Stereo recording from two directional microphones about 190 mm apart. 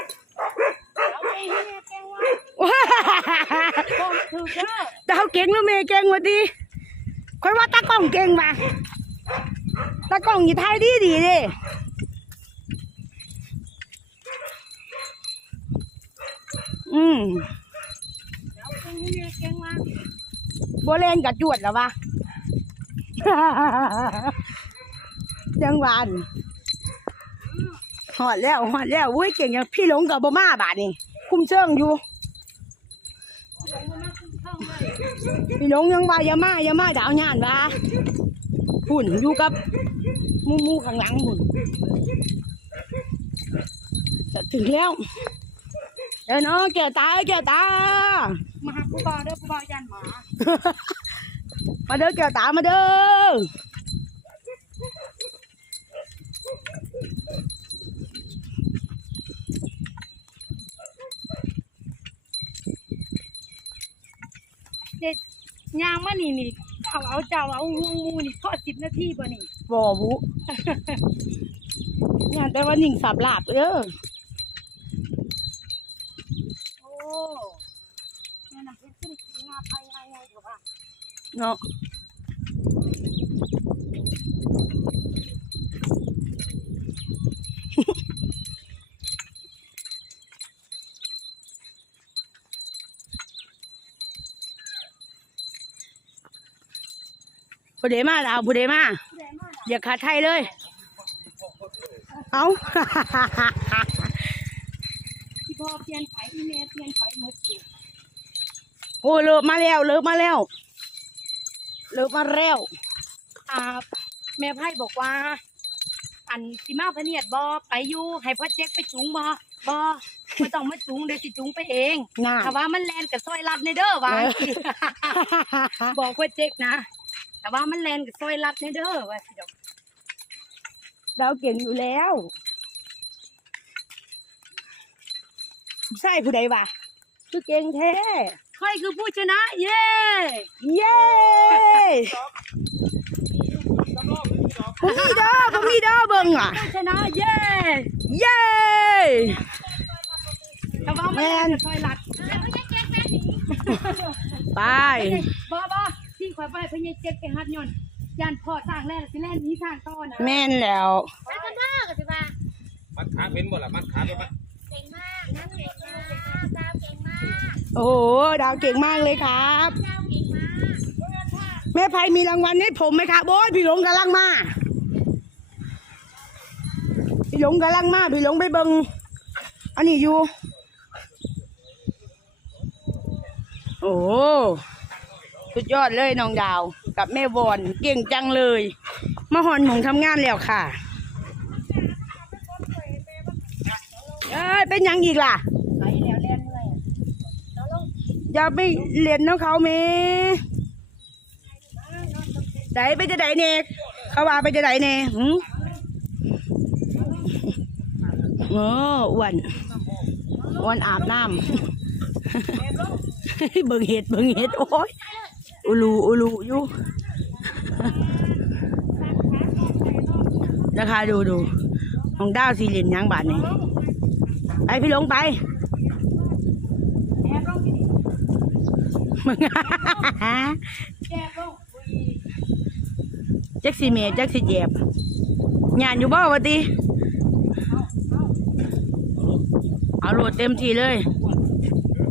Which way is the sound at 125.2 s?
30° left (ahead or behind).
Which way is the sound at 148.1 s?
5° left (ahead or behind).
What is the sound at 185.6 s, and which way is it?
Speech, centre (ahead or behind).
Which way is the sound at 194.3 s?
5° right (ahead or behind).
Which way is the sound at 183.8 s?
5° left (ahead or behind).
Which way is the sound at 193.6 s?
35° right (ahead or behind).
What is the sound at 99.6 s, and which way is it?
Speech, 5° right (ahead or behind).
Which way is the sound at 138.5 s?
Centre (ahead or behind).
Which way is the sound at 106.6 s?
5° left (ahead or behind).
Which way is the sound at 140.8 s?
35° left (ahead or behind).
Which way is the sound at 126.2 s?
5° left (ahead or behind).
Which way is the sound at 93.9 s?
15° left (ahead or behind).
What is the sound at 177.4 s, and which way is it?
A man's voice, 15° left (ahead or behind).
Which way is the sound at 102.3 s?
15° left (ahead or behind).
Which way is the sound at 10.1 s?
5° right (ahead or behind).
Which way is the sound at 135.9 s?
40° left (ahead or behind).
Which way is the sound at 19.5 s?
Centre (ahead or behind).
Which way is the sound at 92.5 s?
15° left (ahead or behind).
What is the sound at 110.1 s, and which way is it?
Dog, centre (ahead or behind).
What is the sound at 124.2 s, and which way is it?
Speech, 25° left (ahead or behind).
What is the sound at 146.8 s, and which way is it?
Speech, 10° right (ahead or behind).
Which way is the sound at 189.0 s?
Centre (ahead or behind).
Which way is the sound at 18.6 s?
Centre (ahead or behind).